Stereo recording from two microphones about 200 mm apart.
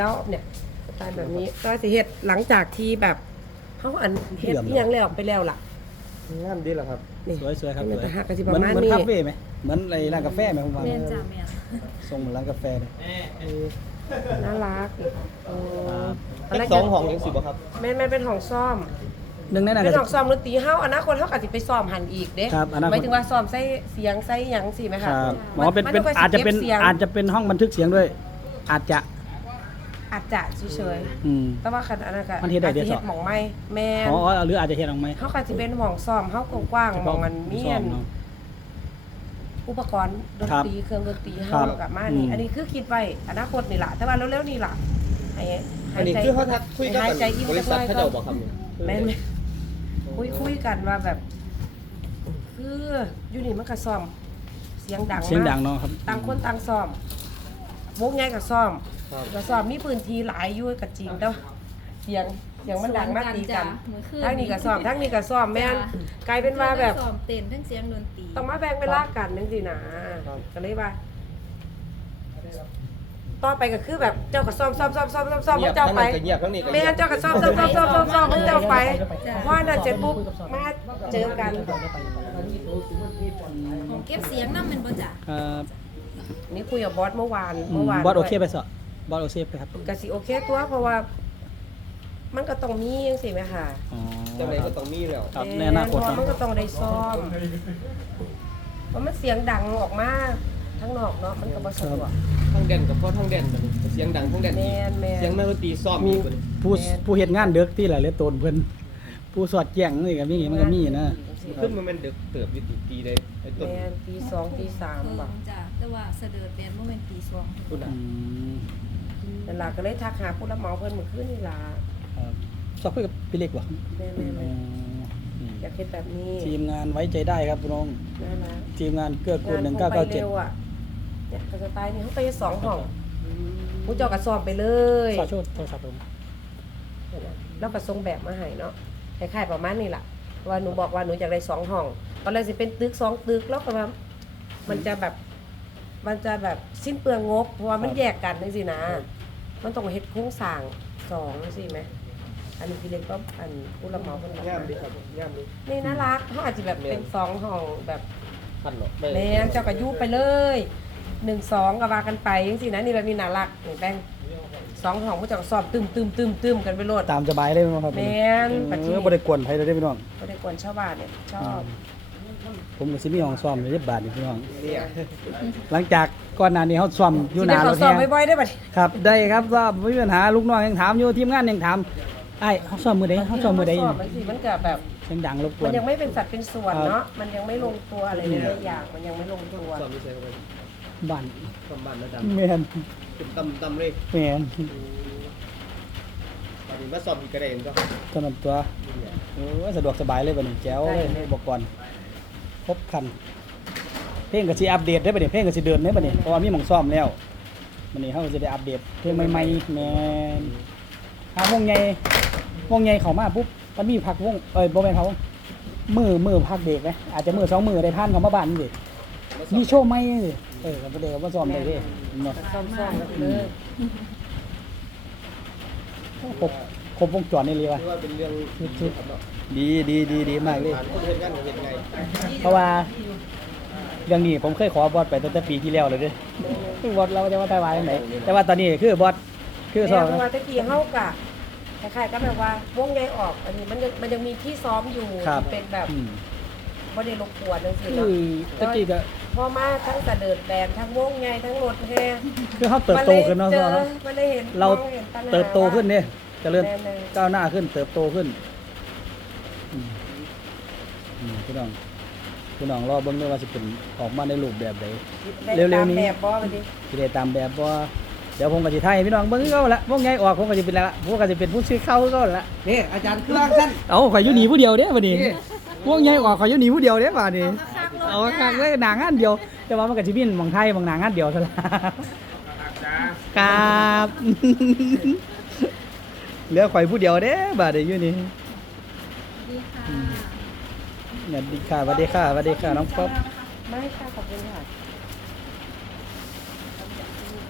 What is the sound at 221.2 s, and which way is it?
Speech, 15° right (ahead or behind).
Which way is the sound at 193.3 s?
40° right (ahead or behind).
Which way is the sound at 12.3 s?
15° left (ahead or behind).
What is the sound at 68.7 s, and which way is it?
Speech, 5° right (ahead or behind).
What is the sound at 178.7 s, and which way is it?
Speech, 15° right (ahead or behind).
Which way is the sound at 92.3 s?
Centre (ahead or behind).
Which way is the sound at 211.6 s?
10° right (ahead or behind).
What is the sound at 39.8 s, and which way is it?
Speech, centre (ahead or behind).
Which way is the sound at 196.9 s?
45° right (ahead or behind).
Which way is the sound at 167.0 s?
15° right (ahead or behind).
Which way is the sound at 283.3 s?
5° right (ahead or behind).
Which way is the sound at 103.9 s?
40° right (ahead or behind).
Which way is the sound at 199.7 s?
5° right (ahead or behind).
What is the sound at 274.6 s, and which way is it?
A woman's voice, 25° right (ahead or behind).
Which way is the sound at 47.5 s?
35° right (ahead or behind).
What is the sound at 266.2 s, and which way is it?
Speech, 10° left (ahead or behind).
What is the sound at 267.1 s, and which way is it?
Speech, 5° right (ahead or behind).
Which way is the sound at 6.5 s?
15° right (ahead or behind).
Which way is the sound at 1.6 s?
40° right (ahead or behind).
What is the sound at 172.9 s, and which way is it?
Speech, 10° right (ahead or behind).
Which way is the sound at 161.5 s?
10° right (ahead or behind).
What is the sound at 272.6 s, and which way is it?
Speech, 35° right (ahead or behind).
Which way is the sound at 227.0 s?
10° right (ahead or behind).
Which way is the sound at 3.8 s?
45° right (ahead or behind).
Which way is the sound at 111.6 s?
40° right (ahead or behind).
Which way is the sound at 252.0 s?
10° left (ahead or behind).